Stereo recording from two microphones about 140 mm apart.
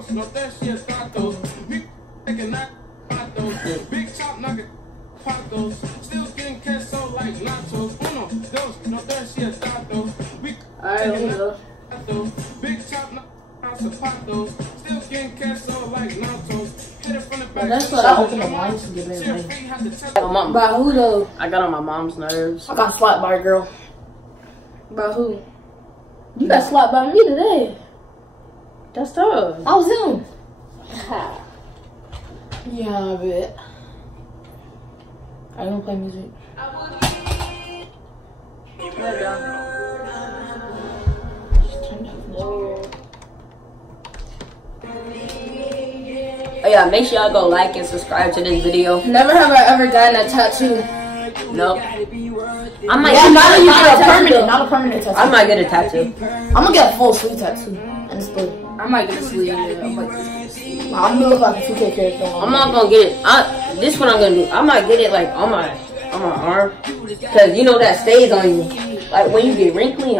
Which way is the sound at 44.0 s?
75° left (ahead or behind).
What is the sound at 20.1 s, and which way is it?
Speech, centre (ahead or behind).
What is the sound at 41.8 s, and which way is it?
Music, 50° left (ahead or behind).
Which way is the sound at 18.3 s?
70° left (ahead or behind).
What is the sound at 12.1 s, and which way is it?
Music, 70° left (ahead or behind).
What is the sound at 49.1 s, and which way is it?
A woman's voice, 15° right (ahead or behind).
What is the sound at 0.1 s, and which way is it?
Music, 70° left (ahead or behind).